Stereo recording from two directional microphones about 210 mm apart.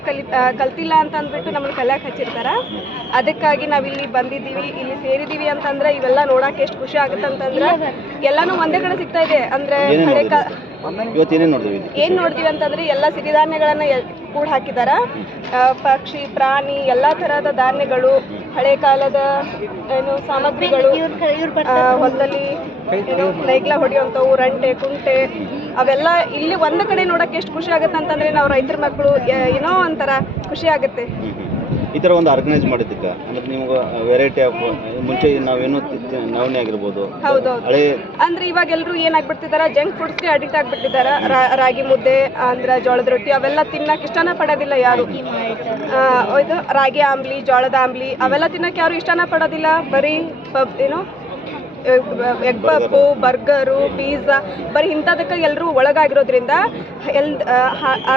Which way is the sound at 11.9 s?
5° left (ahead or behind).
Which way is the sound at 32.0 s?
35° right (ahead or behind).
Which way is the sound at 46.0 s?
Centre (ahead or behind).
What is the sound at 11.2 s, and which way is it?
A man's voice, 35° right (ahead or behind).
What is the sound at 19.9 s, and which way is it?
Speech, 5° left (ahead or behind).